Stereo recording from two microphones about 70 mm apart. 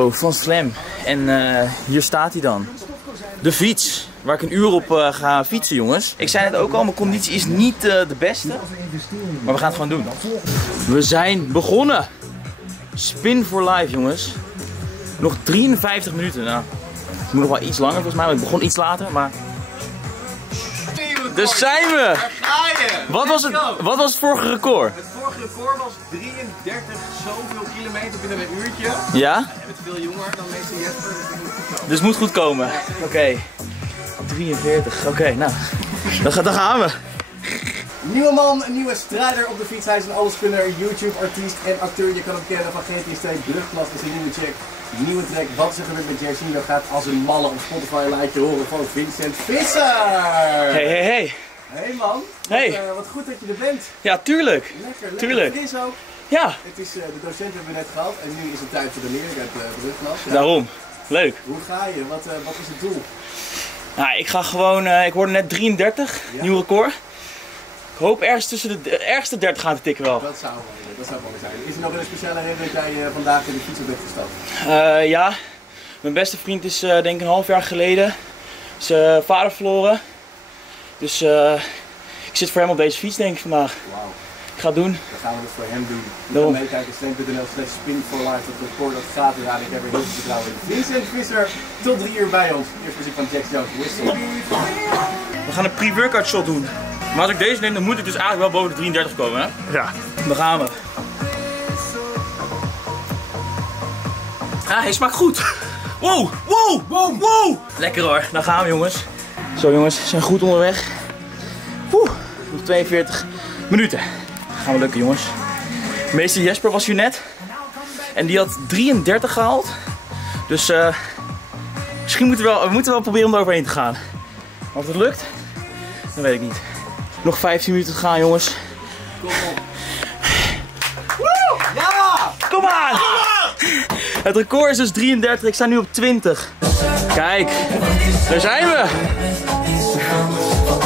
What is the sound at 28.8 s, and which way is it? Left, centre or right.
Speech, centre.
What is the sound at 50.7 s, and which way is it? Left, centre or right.
Speech, centre.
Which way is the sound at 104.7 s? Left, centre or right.
Centre.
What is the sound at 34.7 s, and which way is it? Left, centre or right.
Speech, centre.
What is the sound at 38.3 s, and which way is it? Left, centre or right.
Speech, left.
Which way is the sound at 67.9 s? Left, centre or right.
Centre.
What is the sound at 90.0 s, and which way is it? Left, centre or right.
Speech, centre.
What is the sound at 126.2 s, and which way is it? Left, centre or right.
Speech, left.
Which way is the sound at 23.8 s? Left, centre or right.
Left.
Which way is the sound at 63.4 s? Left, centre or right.
Centre.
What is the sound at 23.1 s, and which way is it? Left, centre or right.
Speech, centre.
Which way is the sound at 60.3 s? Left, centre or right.
Centre.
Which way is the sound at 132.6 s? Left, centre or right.
Centre.